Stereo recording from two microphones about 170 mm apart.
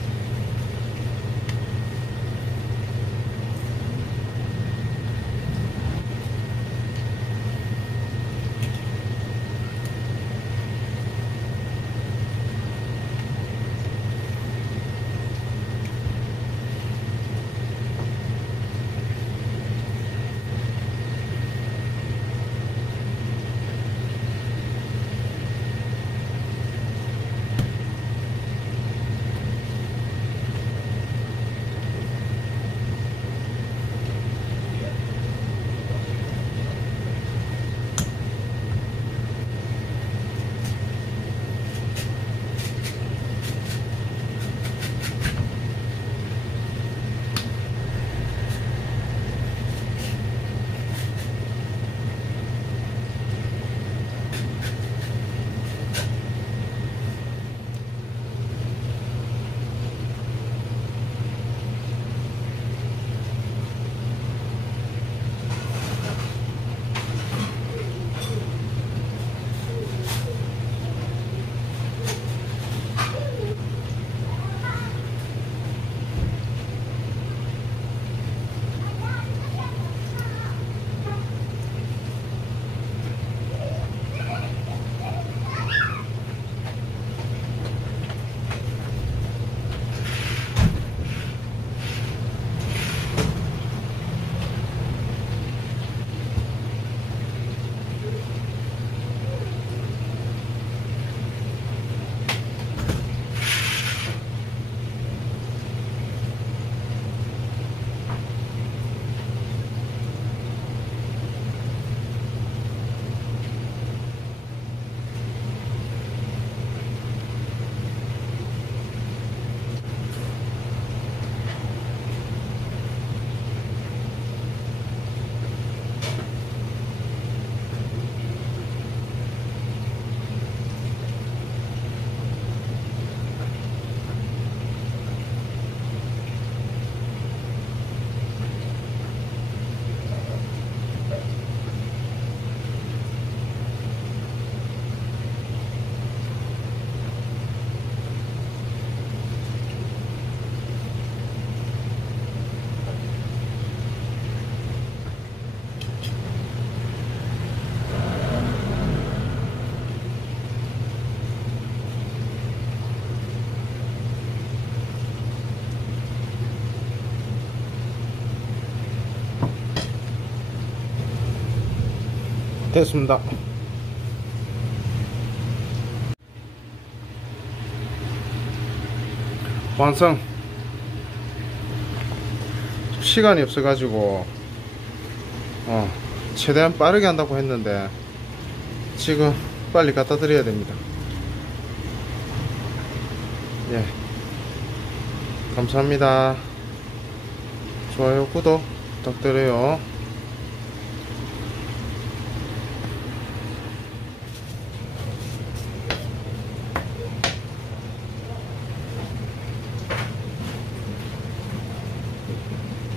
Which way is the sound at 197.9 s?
5° left (ahead or behind).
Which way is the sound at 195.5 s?
Centre (ahead or behind).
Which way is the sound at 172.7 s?
40° right (ahead or behind).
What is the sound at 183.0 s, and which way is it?
Speech, 5° right (ahead or behind).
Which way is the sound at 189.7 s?
Centre (ahead or behind).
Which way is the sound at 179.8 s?
5° left (ahead or behind).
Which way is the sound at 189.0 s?
Centre (ahead or behind).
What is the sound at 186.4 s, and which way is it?
Speech, centre (ahead or behind).